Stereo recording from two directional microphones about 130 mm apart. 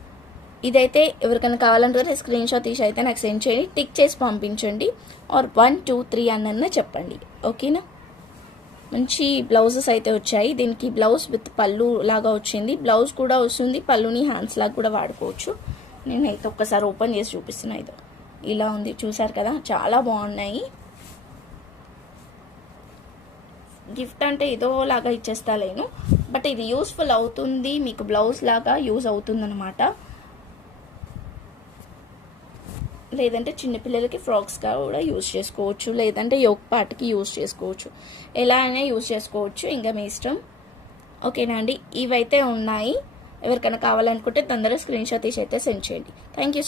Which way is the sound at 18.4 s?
40° left (ahead or behind).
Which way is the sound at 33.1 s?
60° left (ahead or behind).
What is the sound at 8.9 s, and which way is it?
A woman's voice, 45° left (ahead or behind).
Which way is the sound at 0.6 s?
45° left (ahead or behind).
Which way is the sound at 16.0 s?
90° left.